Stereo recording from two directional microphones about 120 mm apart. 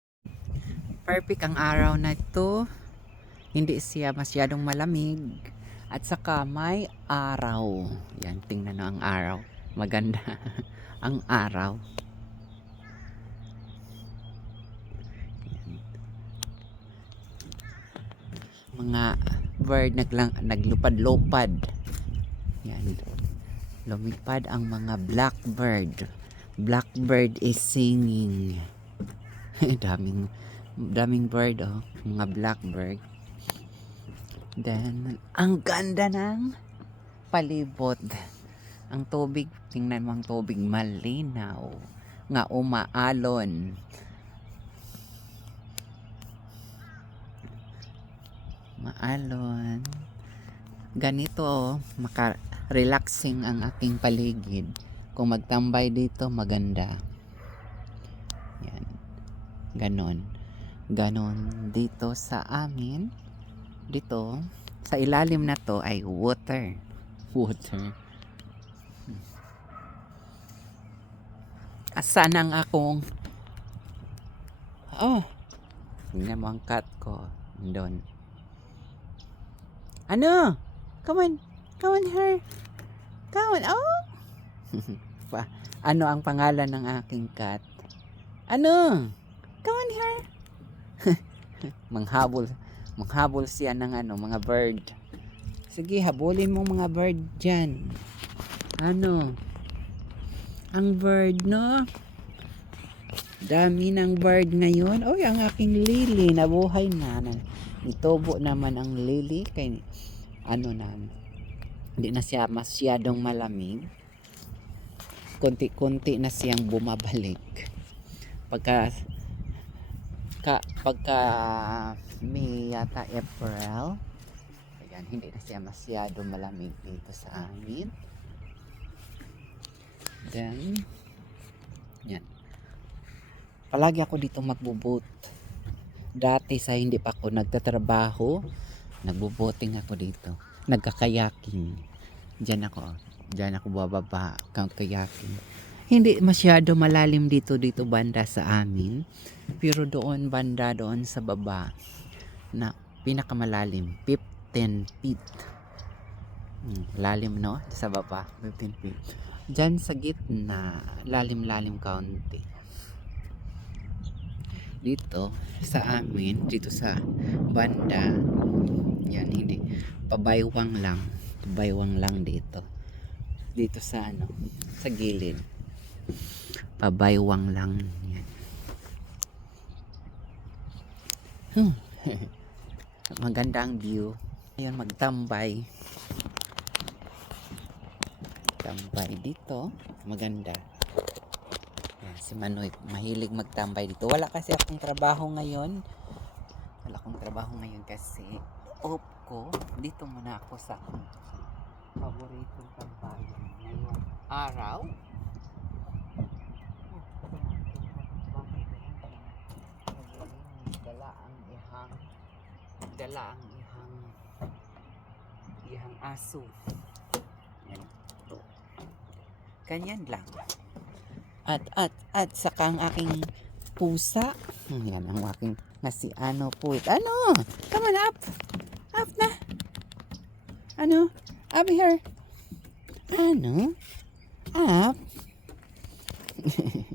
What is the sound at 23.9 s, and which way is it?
Speech, 20° right (ahead or behind).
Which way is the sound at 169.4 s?
90° right.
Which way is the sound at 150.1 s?
30° right (ahead or behind).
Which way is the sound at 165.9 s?
85° right.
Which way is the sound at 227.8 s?
20° right (ahead or behind).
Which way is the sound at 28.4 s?
55° right (ahead or behind).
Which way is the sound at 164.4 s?
50° right (ahead or behind).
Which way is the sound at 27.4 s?
35° right (ahead or behind).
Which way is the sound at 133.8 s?
90° right.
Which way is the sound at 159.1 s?
45° right (ahead or behind).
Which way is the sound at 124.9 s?
15° right (ahead or behind).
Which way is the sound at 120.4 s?
50° right (ahead or behind).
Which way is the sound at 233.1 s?
35° right (ahead or behind).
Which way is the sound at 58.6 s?
50° right (ahead or behind).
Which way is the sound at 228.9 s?
25° right (ahead or behind).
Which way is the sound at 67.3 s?
40° right (ahead or behind).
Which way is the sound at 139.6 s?
45° right (ahead or behind).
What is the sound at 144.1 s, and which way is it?
Speech, 25° right (ahead or behind).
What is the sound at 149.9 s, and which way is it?
Speech, 45° right (ahead or behind).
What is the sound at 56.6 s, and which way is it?
Speech, 50° right (ahead or behind).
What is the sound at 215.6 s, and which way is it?
A woman's voice, 10° right (ahead or behind).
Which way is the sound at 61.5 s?
25° right (ahead or behind).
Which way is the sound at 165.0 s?
70° right (ahead or behind).